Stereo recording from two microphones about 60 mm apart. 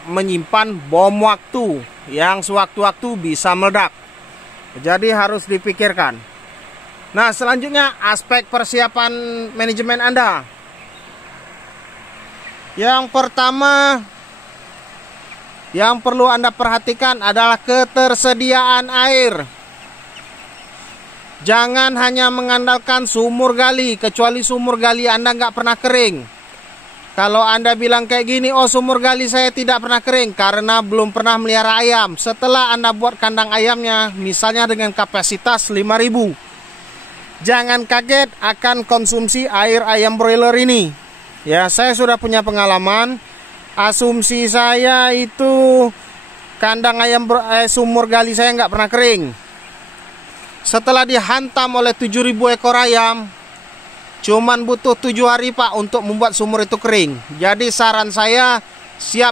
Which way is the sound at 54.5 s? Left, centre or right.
Left.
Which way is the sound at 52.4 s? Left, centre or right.
Centre.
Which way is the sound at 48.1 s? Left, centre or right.
Right.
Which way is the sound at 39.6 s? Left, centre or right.
Right.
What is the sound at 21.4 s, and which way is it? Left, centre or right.
A man's voice, left.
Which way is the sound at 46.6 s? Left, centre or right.
Right.